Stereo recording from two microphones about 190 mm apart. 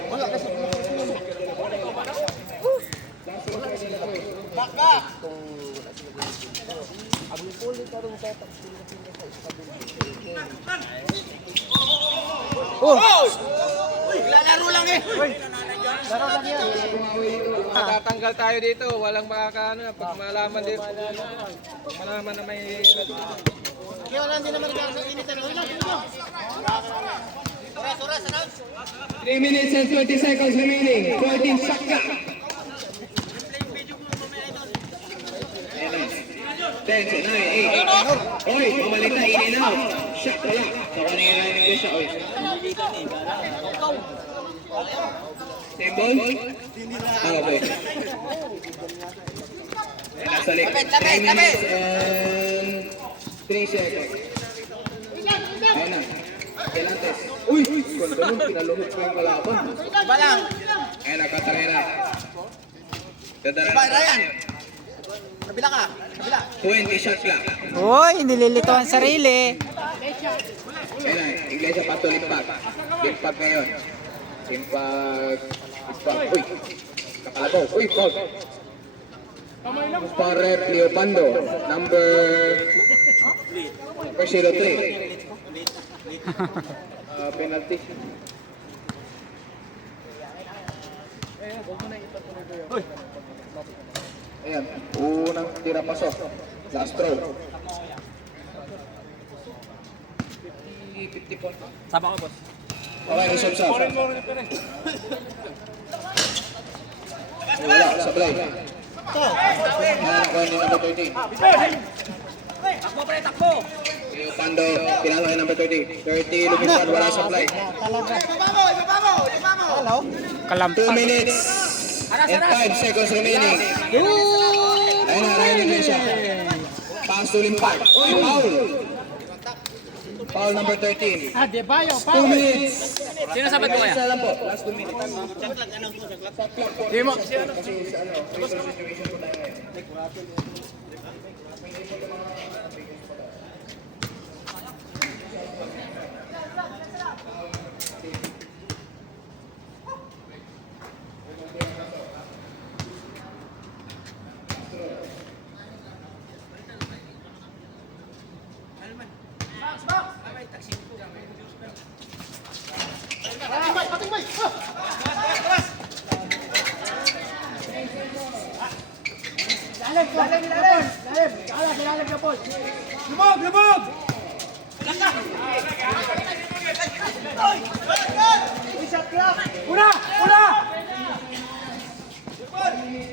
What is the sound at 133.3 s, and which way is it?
Speech, 65° right (ahead or behind).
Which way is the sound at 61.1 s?
45° left (ahead or behind).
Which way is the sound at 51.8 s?
25° left (ahead or behind).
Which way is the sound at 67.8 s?
15° right (ahead or behind).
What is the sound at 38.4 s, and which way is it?
A man's voice, 40° left (ahead or behind).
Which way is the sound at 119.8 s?
15° right (ahead or behind).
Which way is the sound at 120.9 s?
45° right (ahead or behind).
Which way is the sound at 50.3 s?
40° left (ahead or behind).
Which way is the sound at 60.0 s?
70° right (ahead or behind).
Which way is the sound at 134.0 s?
25° right (ahead or behind).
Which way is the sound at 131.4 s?
35° left (ahead or behind).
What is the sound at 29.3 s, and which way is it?
A man's voice, 50° left (ahead or behind).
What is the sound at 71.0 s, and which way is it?
A man's voice, 20° left (ahead or behind).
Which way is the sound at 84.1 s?
30° left (ahead or behind).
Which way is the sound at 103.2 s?
30° right (ahead or behind).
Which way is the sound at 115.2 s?
35° right (ahead or behind).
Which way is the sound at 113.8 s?
40° right (ahead or behind).